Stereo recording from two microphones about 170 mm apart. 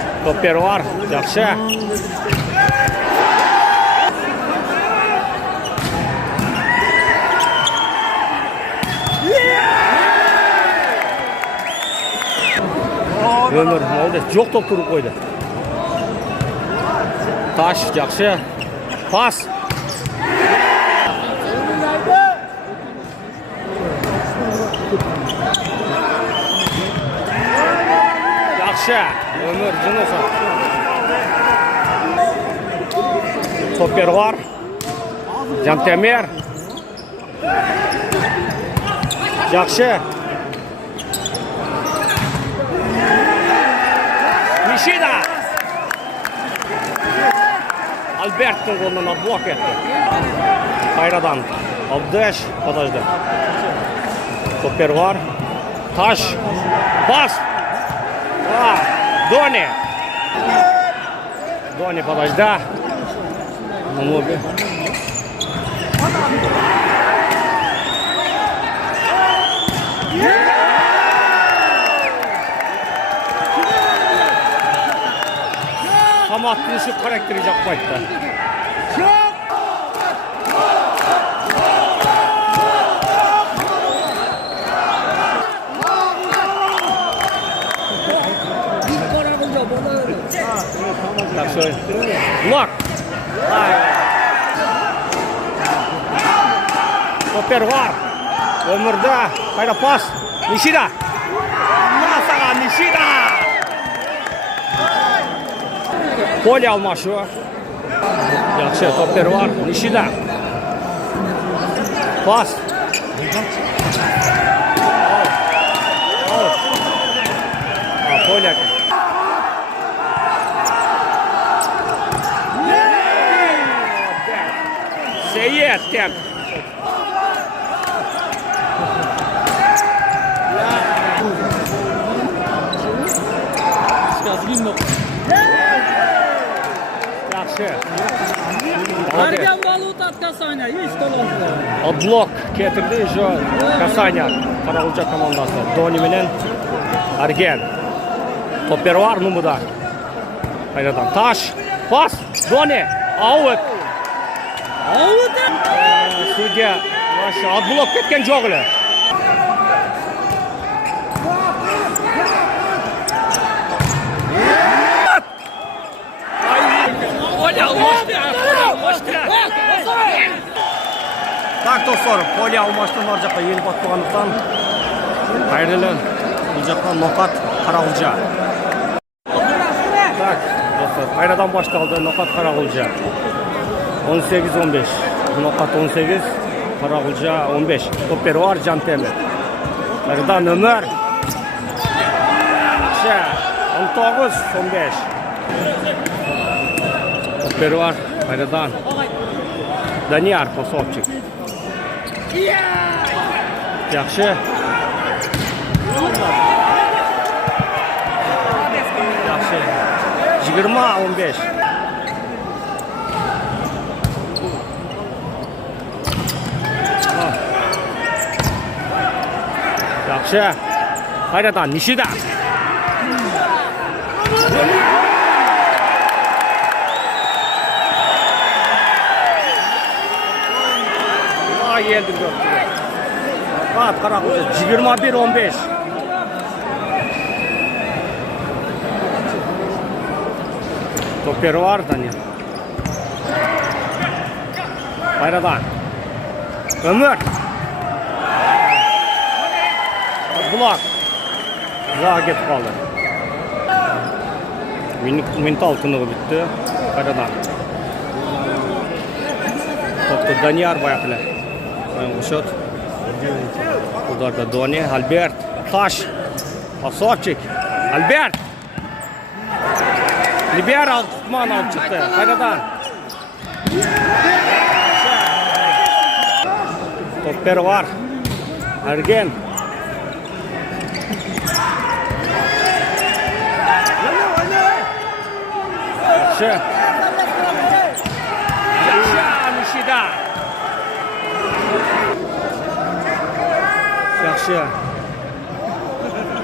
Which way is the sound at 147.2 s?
5° right (ahead or behind).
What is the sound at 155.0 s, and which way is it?
Speech, 90° right.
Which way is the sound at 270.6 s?
Centre (ahead or behind).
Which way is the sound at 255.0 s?
Centre (ahead or behind).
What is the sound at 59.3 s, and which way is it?
A man's voice, centre (ahead or behind).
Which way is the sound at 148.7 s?
5° right (ahead or behind).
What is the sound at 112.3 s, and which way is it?
Speech, 5° left (ahead or behind).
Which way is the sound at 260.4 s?
Centre (ahead or behind).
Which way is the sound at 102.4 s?
Centre (ahead or behind).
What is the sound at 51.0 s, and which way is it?
A man's voice, 5° left (ahead or behind).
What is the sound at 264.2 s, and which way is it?
Speech, centre (ahead or behind).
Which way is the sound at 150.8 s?
Centre (ahead or behind).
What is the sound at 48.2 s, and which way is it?
A man's voice, centre (ahead or behind).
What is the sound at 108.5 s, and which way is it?
Speech, centre (ahead or behind).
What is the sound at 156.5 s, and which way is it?
Speech, centre (ahead or behind).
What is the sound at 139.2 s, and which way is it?
Speech, 90° right.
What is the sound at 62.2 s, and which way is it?
A man's voice, 5° right (ahead or behind).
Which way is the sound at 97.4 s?
10° right (ahead or behind).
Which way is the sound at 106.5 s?
5° right (ahead or behind).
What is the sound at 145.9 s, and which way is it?
Speech, centre (ahead or behind).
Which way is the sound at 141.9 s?
5° right (ahead or behind).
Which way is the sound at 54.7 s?
5° right (ahead or behind).